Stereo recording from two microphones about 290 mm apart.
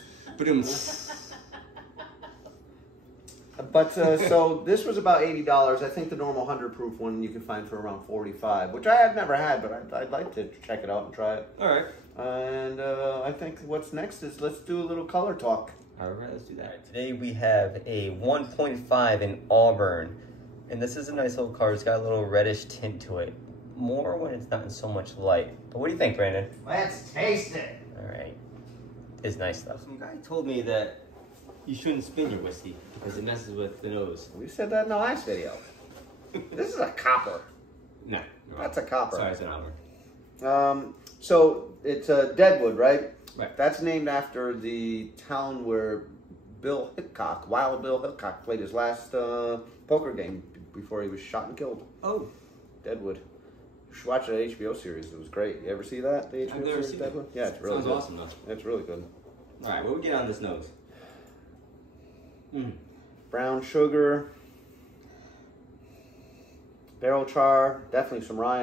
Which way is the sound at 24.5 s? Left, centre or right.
Centre.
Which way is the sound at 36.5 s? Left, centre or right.
Centre.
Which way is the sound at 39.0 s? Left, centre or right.
Centre.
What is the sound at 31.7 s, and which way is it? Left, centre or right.
Speech, right.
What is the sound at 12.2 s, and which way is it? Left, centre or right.
Speech, centre.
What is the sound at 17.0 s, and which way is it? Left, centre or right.
Speech, centre.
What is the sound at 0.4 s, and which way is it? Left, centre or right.
A man's voice, right.